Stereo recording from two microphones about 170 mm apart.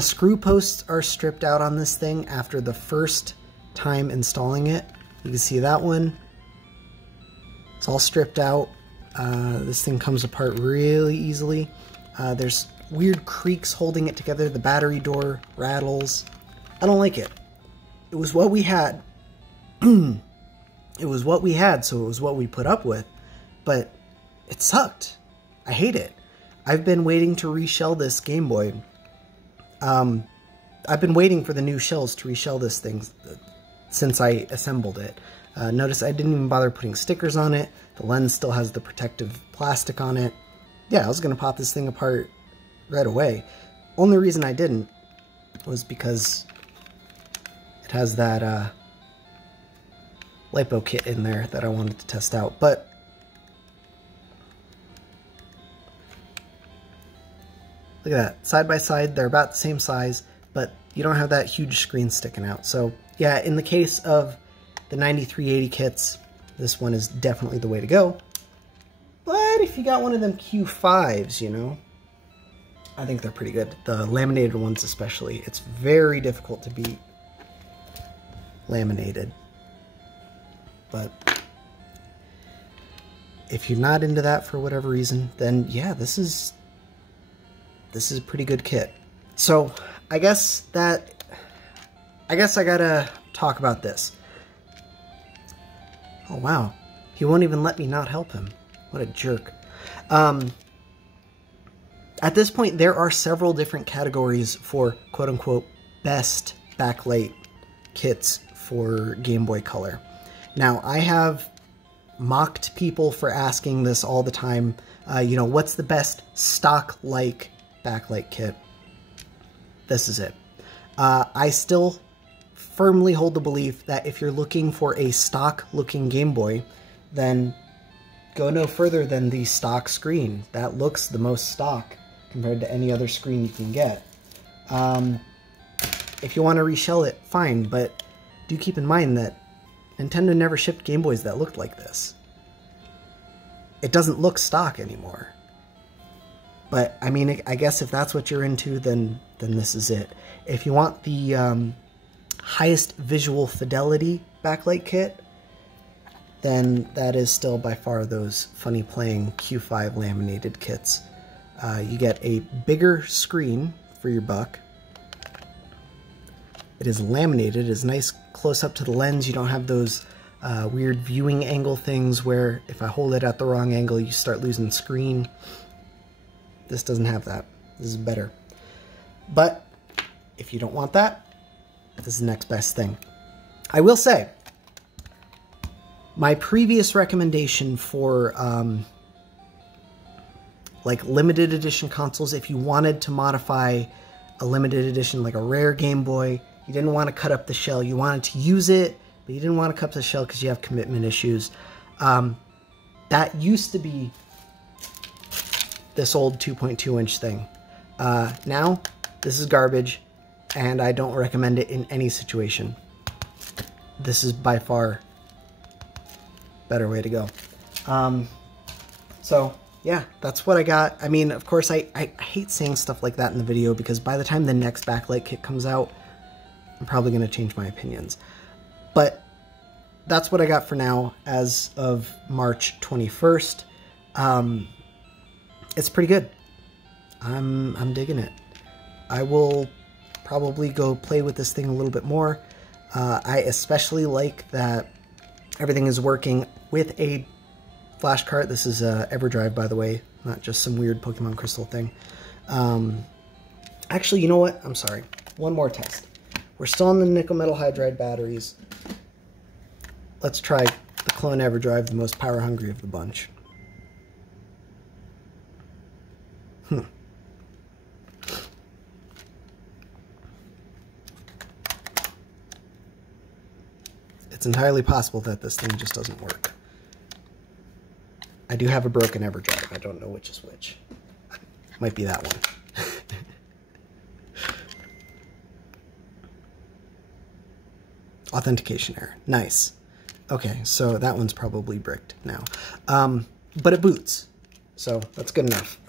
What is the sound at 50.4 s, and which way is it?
Speech, 10° right (ahead or behind).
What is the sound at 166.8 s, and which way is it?
Speech, 25° right (ahead or behind).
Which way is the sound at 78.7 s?
20° right (ahead or behind).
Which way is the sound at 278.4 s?
5° right (ahead or behind).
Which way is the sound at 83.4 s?
25° right (ahead or behind).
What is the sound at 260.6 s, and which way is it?
Speech, 20° right (ahead or behind).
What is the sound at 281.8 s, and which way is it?
Shuffling cards, 20° right (ahead or behind).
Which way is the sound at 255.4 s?
30° right (ahead or behind).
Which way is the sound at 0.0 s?
20° right (ahead or behind).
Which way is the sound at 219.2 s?
15° right (ahead or behind).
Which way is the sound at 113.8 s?
20° right (ahead or behind).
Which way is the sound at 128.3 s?
20° right (ahead or behind).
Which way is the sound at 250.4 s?
10° right (ahead or behind).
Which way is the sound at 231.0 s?
25° right (ahead or behind).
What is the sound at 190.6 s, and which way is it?
Speech, 20° right (ahead or behind).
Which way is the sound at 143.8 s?
15° right (ahead or behind).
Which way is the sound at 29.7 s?
20° right (ahead or behind).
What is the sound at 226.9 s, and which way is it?
Speech, 20° right (ahead or behind).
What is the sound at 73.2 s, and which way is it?
Speech, 10° right (ahead or behind).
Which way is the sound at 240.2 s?
20° right (ahead or behind).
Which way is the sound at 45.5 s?
15° right (ahead or behind).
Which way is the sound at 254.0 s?
10° left (ahead or behind).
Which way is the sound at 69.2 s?
15° right (ahead or behind).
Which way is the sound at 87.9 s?
20° right (ahead or behind).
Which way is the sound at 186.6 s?
25° right (ahead or behind).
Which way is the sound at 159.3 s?
15° right (ahead or behind).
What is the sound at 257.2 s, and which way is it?
Speech, 15° left (ahead or behind).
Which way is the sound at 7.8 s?
15° right (ahead or behind).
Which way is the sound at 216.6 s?
10° right (ahead or behind).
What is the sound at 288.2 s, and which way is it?
Speech, 25° right (ahead or behind).